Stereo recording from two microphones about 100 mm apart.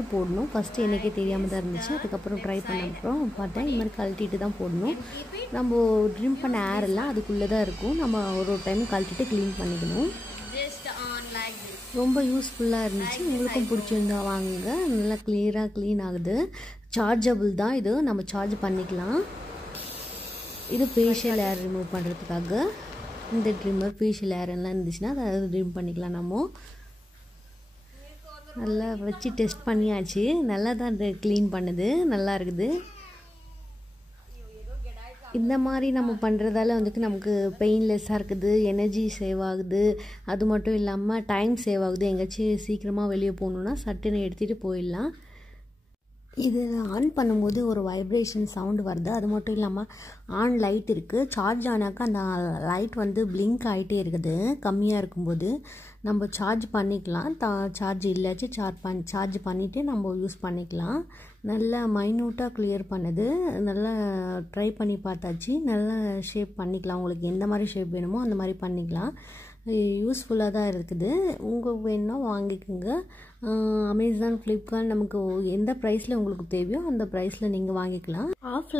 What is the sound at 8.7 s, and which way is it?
A woman's voice, 15° left (ahead or behind).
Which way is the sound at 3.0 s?
5° right (ahead or behind).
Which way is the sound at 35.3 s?
Centre (ahead or behind).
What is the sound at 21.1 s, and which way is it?
Speech, 5° left (ahead or behind).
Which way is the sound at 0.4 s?
5° left (ahead or behind).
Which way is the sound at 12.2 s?
10° left (ahead or behind).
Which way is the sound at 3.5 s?
10° left (ahead or behind).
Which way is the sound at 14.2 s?
Centre (ahead or behind).